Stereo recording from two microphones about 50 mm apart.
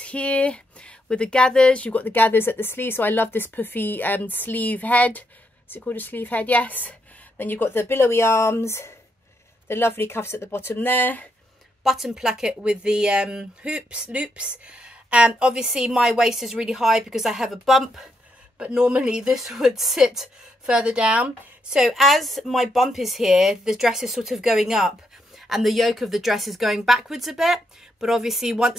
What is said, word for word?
here with the gathers. You've got the gathers at the sleeve, so I love this puffy um, sleeve head. Is it called a sleeve head? Yes. Then you've got the billowy arms, the lovely cuffs at the bottom there, button placket with the um, hoops, loops. And obviously my waist is really high because I have a bump, but normally this would sit further down. So as my bump is here, the dress is sort of going up and the yoke of the dress is going backwards a bit. But obviously once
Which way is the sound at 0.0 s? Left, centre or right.
Left.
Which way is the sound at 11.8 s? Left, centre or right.
Centre.